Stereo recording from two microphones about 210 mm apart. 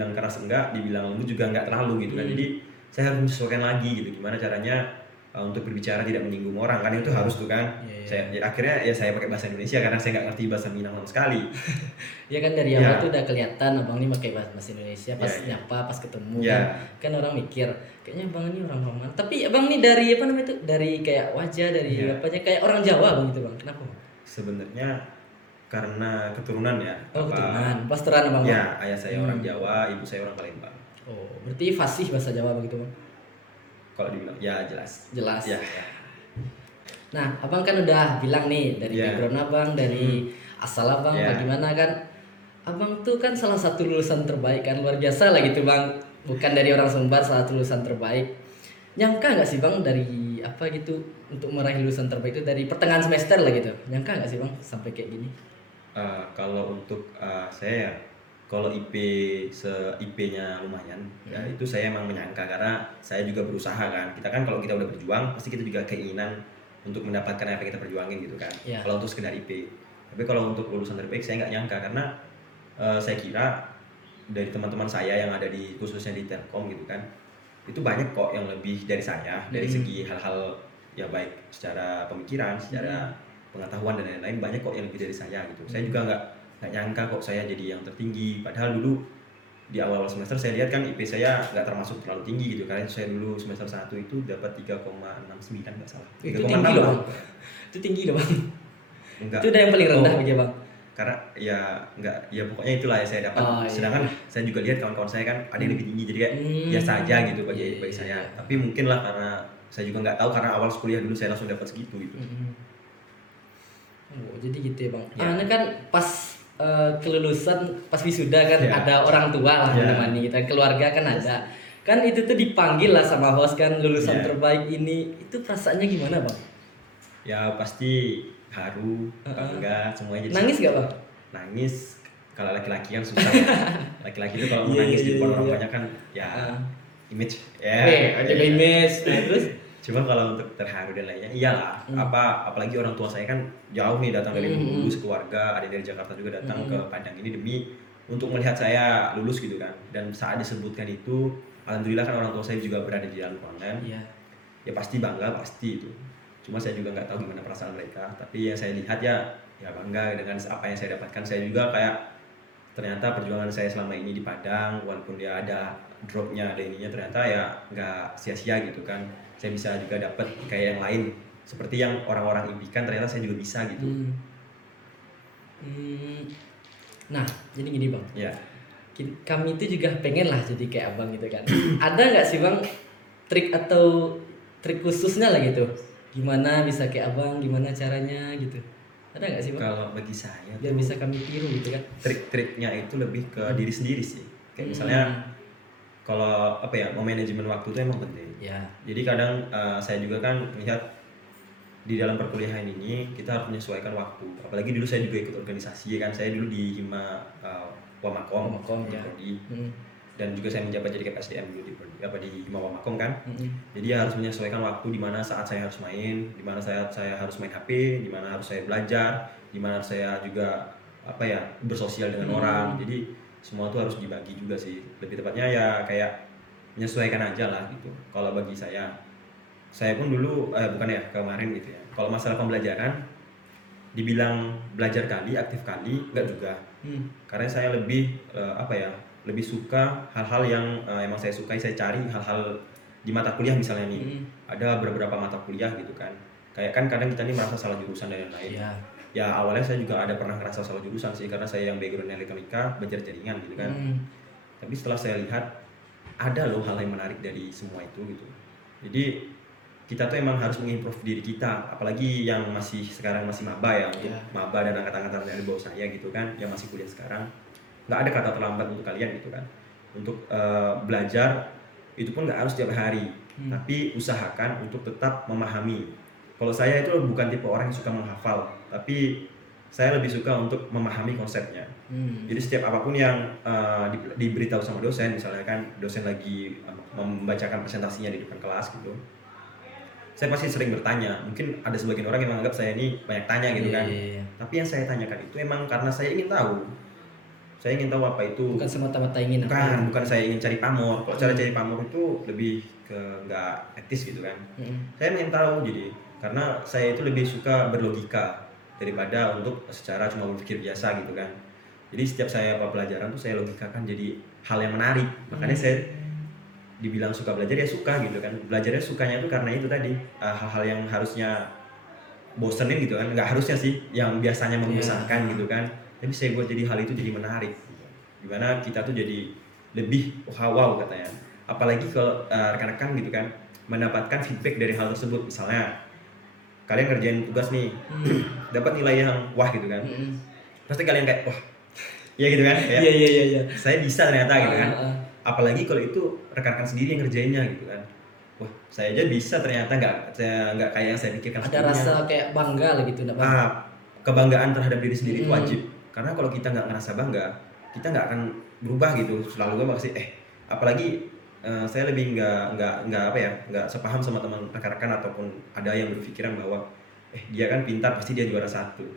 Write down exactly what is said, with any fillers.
keras enggak, dibilang lembut juga enggak terlalu gitu kan. Hmm. Jadi saya harus menyesuaikan lagi gitu, gimana caranya uh, untuk berbicara tidak menyinggung orang kan, itu harus tuh kan. Yeah, yeah. Saya ya, akhirnya ya saya pakai bahasa Indonesia karena saya nggak ngerti bahasa Minang sama sekali. Ya kan dari awal yeah. tuh udah kelihatan abang ini pakai bahasa Indonesia pas yeah, nyapa yeah. pas ketemu yeah. kan, kan orang mikir kayaknya abang ini orang mana. Tapi abang ini dari apa namanya itu, dari kayak wajah, dari yeah. apanya kayak orang Jawa bang gitu bang. Kenapa? Sebenarnya karena keturunan ya. Oh apa, keturunan, pasteran abang. Ya ayah saya hmm. orang Jawa, ibu saya orang Palembang. Oh, berarti fasih bahasa Jawa begitu bang? Kalau dibilang, ya jelas. Jelas. Ya. Nah, abang kan udah bilang nih dari yeah. background abang, dari hmm. asal abang, yeah. bagaimana kan? Abang tuh kan salah satu lulusan terbaik kan, luar biasa lah gitu bang. Bukan dari orang Sumbar, salah satu lulusan terbaik. Nyangka nggak sih bang dari apa gitu untuk meraih lulusan terbaik itu dari pertengahan semester lah gitu? Nyangka nggak sih bang sampai kayak gini? Uh, kalau untuk uh, saya ya. Kalau I P se I P-nya lumayan, hmm. ya itu saya emang menyangka karena saya juga berusaha kan. Kita kan kalau kita udah berjuang, pasti kita juga keinginan untuk mendapatkan apa yang kita perjuangin gitu kan. Yeah. Kalau untuk sekedar I P. Tapi kalau untuk lulusan terbaik saya nggak nyangka karena uh, saya kira dari teman-teman saya yang ada di khususnya di Telkom gitu kan, itu banyak kok yang lebih dari saya dari hmm. segi hal-hal ya baik secara pemikiran, secara hmm. pengetahuan dan lain-lain, banyak kok yang lebih dari saya gitu. Hmm. Saya juga nggak nggak nyangka kok saya jadi yang tertinggi, padahal dulu di awal semester saya lihat kan I P saya nggak termasuk terlalu tinggi gitu, karena saya dulu semester satu itu dapat tiga koma enam sembilan nggak salah. Itu tinggi loh bang. Itu tinggi loh bang. Enggak. Itu udah yang paling rendah oh, bang. Karena ya nggak, ya pokoknya itulah yang saya dapat. Oh, sedangkan iya. saya juga lihat kawan-kawan saya kan ada yang lebih tinggi, jadi kayak hmm. biasa aja gitu bagi iya, bagi saya. Iya. Tapi mungkin lah karena saya juga nggak tahu, karena awal kuliah dulu saya langsung dapat segitu gitu. Hmm. Oh jadi gitu ya bang. Ya. Ah, ini kan pas Uh, kelulusan pas wisuda kan yeah. ada orang tua lah yeah. menemani kita, keluarga kan ada kan, itu tuh dipanggil lah sama host kan lulusan yeah. terbaik ini, itu perasaannya gimana bang? Ya pasti haru, uh-uh. bangga, semuanya jadi. Nangis gak bang? Nangis kalau laki-laki kan susah. Laki-laki itu kalau yeah, nangis yeah, di depan yeah, orang yeah. banyak kan ya uh. image ya yeah, jaga image. Nah, terus cuma kalau untuk terharu dan lainnya iyalah, hmm. apa apalagi orang tua saya kan jauh nih datang dari Bengkulu hmm. sekeluarga, ada dari Jakarta juga datang hmm. ke Padang ini demi untuk melihat saya lulus gitu kan. Dan saat disebutkan itu, alhamdulillah kan orang tua saya juga berada di dalam ruangan. Yeah. Ya pasti bangga, pasti itu. Cuma saya juga nggak tahu gimana perasaan mereka, tapi yang saya lihat ya ya bangga dengan apa yang saya dapatkan. Saya juga kayak ternyata perjuangan saya selama ini di Padang, walaupun dia ada dropnya, ada ininya, ternyata ya nggak sia-sia gitu kan. Saya bisa juga dapat kayak yang lain, seperti yang orang-orang impikan, ternyata saya juga bisa gitu. Hmm. Hmm. Nah, jadi gini bang, ya. Kami itu juga pengen lah jadi kayak abang gitu kan. Ada nggak sih bang trik atau trik khususnya lah gitu? Gimana bisa kayak abang? Gimana caranya gitu? Ada nggak sih bang? Kalau bagi saya, biar bisa kami tiru gitu kan? Trik-triknya itu lebih ke hmm. diri sendiri sih. Kayak hmm. misalnya kalau apa ya, manajemen waktu itu emang penting. Ya. Jadi kadang uh, saya juga kan melihat di dalam perkuliahan ini kita harus menyesuaikan waktu. Apalagi dulu saya juga ikut organisasi kan. Saya dulu di Hima uh, Wamakom, Wamakom ya. Hmm. Dan juga saya menjabat jadi K P S D M dulu di apa di Hima Wamakom kan. Hmm. Jadi ya harus menyesuaikan waktu di mana saat saya harus main, di mana saat saya harus main H P, di mana harus saya belajar, di mana saya juga apa ya bersosial dengan hmm. orang. Jadi semua itu harus dibagi juga sih. Lebih tepatnya ya kayak menyesuaikan aja lah gitu. Kalau bagi saya, saya pun dulu eh, bukan ya kemarin gitu ya. Kalau masalah pembelajaran, dibilang belajar kali, aktif kali, enggak juga. Hmm. Karena saya lebih eh, apa ya, lebih suka hal-hal yang eh, emang saya sukai. Saya cari hal-hal di mata kuliah misalnya nih. Hmm. Ada beberapa mata kuliah gitu kan. Kayak kan kadang kita nih merasa salah jurusan dan lain-lain. Yeah. Ya awalnya saya juga ada pernah ngerasa salah jurusan sih, karena saya yang background elektronika, belajar jaringan gitu kan. Hmm. Tapi setelah saya lihat ada loh hal yang menarik dari semua itu gitu. Jadi kita tuh emang harus mengimprove diri kita, apalagi yang masih sekarang masih maba ya, untuk yeah. maba dan angkatan-angkatan dari bawah saya gitu kan, yang masih kuliah sekarang. Nggak ada kata terlambat untuk kalian gitu kan. Untuk uh, belajar itu pun nggak harus tiap hari, hmm. tapi usahakan untuk tetap memahami. Kalau saya itu bukan tipe orang yang suka menghafal, tapi saya lebih suka untuk memahami konsepnya. Hmm. Jadi setiap apapun yang uh, di, diberitahu sama dosen, misalnya kan dosen lagi uh, membacakan presentasinya di depan kelas gitu, saya pasti sering bertanya. Mungkin ada sebagian orang yang menganggap saya ini banyak tanya gitu yeah, kan. Yeah, yeah. Tapi yang saya tanyakan itu emang karena saya ingin tahu. Saya ingin tahu apa itu. Bukan semata-mata ingin. Bukan, apa? bukan saya ingin cari pamor. Kalau hmm. cara cari pamor itu lebih ke nggak etis gitu kan. Hmm. Saya ingin tahu jadi. Karena saya itu lebih suka berlogika daripada untuk secara cuma berpikir biasa gitu kan. Jadi setiap saya apa pelajaran tuh saya logikakan jadi hal yang menarik. Makanya hmm. saya dibilang suka belajar ya suka gitu kan. Belajarnya sukanya tuh karena itu tadi, uh, hal-hal yang harusnya bosenin gitu kan. Nggak harusnya sih, yang biasanya membosankan yeah. gitu kan. Tapi saya buat jadi hal itu jadi menarik gitu. Gimana kita tuh jadi lebih wow, wow katanya. Apalagi kalau uh, rekan-rekan gitu kan mendapatkan feedback dari hal tersebut. Misalnya kalian kerjain tugas nih, hmm. dapat nilai yang wah gitu kan, hmm. pasti kalian kayak wah, ya gitu kan, ya, iya iya iya, saya bisa ternyata gitu kan, uh, uh. apalagi kalau itu rekan-rekan sendiri yang ngerjainnya gitu kan, wah saya aja bisa ternyata nggak, saya nggak kayak yang saya pikirkan. Ada sebelumnya. Rasa kayak bangga lah gitu, nggak bangga. Ah, kebanggaan terhadap diri sendiri hmm. itu wajib, karena kalau kita nggak ngerasa bangga, kita nggak akan berubah gitu, selalu gue masih eh, apalagi Uh, saya lebih nggak nggak nggak apa ya nggak sepaham sama teman rekan-rekan ataupun ada yang berpikiran bahwa eh dia kan pintar pasti dia juara satu.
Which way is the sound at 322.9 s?
50° right (ahead or behind).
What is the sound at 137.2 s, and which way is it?
Speech, 50° right (ahead or behind).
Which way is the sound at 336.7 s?
50° right (ahead or behind).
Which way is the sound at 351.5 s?
45° left (ahead or behind).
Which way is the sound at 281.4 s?
55° right (ahead or behind).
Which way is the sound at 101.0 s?
50° right (ahead or behind).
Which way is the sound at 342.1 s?
50° right (ahead or behind).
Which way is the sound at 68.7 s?
50° left (ahead or behind).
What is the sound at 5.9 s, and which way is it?
A man's voice, 55° right (ahead or behind).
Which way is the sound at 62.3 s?
55° right (ahead or behind).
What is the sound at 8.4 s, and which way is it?
A man's voice, 55° right (ahead or behind).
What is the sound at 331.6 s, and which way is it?
A man's voice, 50° right (ahead or behind).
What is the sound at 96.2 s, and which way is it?
A man's voice, 45° left (ahead or behind).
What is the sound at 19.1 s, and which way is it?
Speech, 45° left (ahead or behind).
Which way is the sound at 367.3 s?
50° right (ahead or behind).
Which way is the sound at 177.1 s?
45° left (ahead or behind).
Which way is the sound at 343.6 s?
55° right (ahead or behind).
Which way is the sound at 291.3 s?
55° right (ahead or behind).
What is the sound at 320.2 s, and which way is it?
A man's voice, 50° right (ahead or behind).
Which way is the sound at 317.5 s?
55° right (ahead or behind).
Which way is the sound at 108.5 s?
55° right (ahead or behind).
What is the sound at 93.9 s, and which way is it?
Speech, 50° right (ahead or behind).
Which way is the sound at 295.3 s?
55° right (ahead or behind).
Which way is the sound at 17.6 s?
45° left (ahead or behind).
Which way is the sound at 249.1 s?
50° right (ahead or behind).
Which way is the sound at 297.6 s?
55° right (ahead or behind).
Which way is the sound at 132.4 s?
55° right (ahead or behind).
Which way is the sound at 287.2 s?
50° right (ahead or behind).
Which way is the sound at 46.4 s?
45° left (ahead or behind).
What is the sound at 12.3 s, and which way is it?
Speech, 45° left (ahead or behind).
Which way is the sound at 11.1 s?
55° right (ahead or behind).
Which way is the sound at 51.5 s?
45° left (ahead or behind).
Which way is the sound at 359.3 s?
55° right (ahead or behind).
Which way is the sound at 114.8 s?
50° left (ahead or behind).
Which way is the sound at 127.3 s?
50° right (ahead or behind).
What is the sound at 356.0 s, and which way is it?
A man's voice, 50° right (ahead or behind).